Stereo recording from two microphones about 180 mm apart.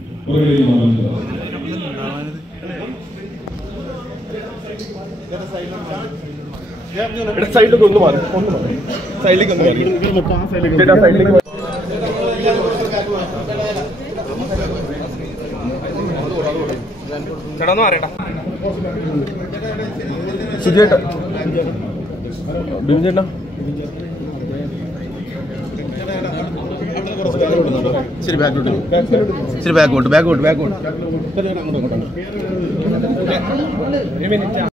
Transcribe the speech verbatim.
സൈഡിലേക്ക് ഒന്ന് മാറി ഒന്ന് മാറി സൈഡിലേക്ക് ഒന്ന് മാറി സൈഡിലേക്ക് ചേട്ടാന്ന് പറയട്ടാ സുജേട്ടാ ബിബിൻ ചേട്ടാ ശരി ബാക്കോട്ട് ശരി ബാക്കോട്ട് ബാക്കോട്ട് ബാക്കോട്ട്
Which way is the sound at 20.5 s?
25° left (ahead or behind).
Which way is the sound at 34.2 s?
40° right (ahead or behind).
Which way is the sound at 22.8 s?
30° left (ahead or behind).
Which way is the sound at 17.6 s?
45° left (ahead or behind).